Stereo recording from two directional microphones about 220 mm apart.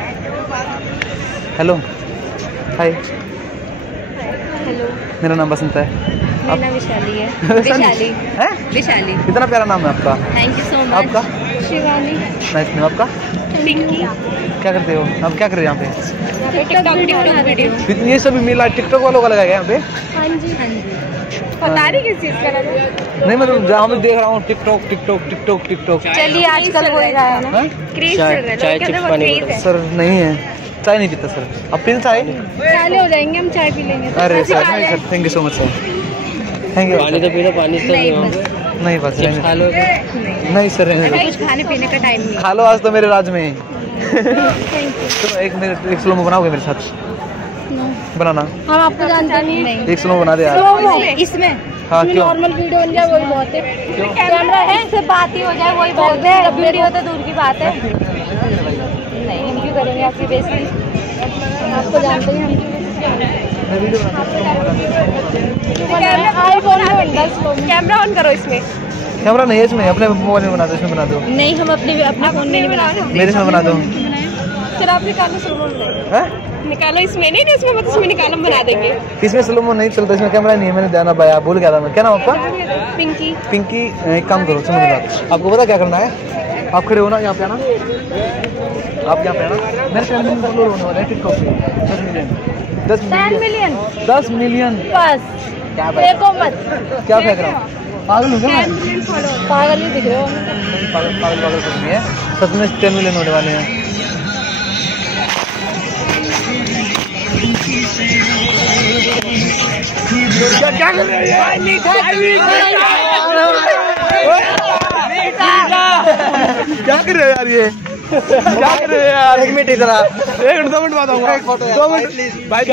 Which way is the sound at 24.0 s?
25° right (ahead or behind).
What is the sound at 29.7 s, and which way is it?
A woman's voice, 15° right (ahead or behind).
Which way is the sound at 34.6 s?
15° left (ahead or behind).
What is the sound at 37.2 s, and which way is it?
A woman's voice, 35° left (ahead or behind).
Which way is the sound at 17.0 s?
50° left (ahead or behind).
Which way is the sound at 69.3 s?
Centre (ahead or behind).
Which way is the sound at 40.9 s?
35° left (ahead or behind).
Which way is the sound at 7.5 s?
5° left (ahead or behind).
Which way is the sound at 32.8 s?
35° left (ahead or behind).